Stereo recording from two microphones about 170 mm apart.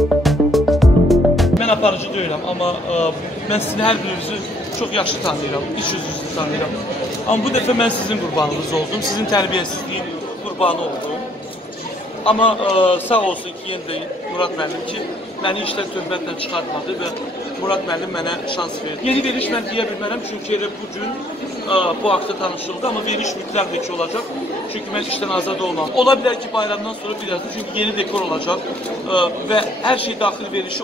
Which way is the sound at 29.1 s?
25° left (ahead or behind).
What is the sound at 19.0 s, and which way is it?
Speech, 35° left (ahead or behind).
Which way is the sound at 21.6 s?
30° left (ahead or behind).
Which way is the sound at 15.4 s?
30° left (ahead or behind).